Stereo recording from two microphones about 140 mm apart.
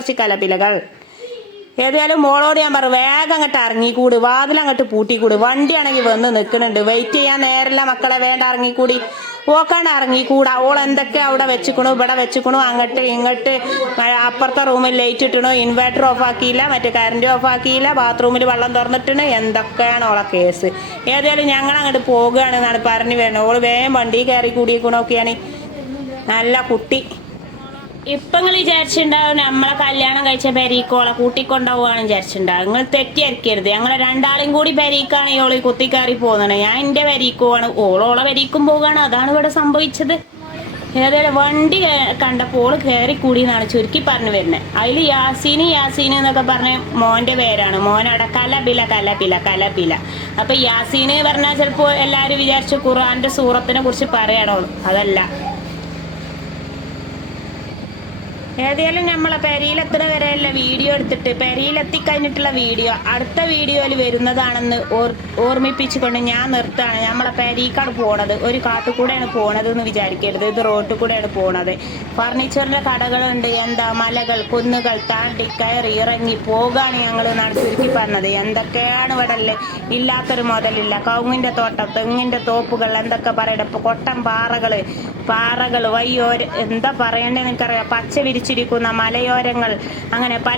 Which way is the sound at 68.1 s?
35° left (ahead or behind).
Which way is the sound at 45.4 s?
35° left (ahead or behind).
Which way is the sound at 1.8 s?
30° left (ahead or behind).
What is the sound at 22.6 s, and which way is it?
A woman's voice, 50° left (ahead or behind).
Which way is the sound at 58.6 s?
35° left (ahead or behind).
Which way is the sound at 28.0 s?
45° left (ahead or behind).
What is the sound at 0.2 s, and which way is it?
A woman's voice, 35° left (ahead or behind).